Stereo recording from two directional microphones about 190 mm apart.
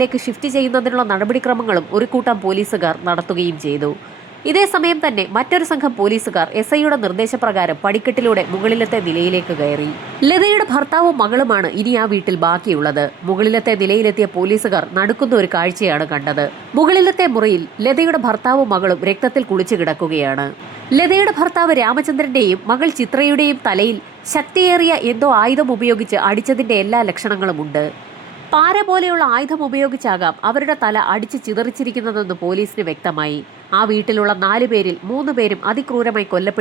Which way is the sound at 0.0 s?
15° right (ahead or behind).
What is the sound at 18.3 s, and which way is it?
Speech, 20° right (ahead or behind).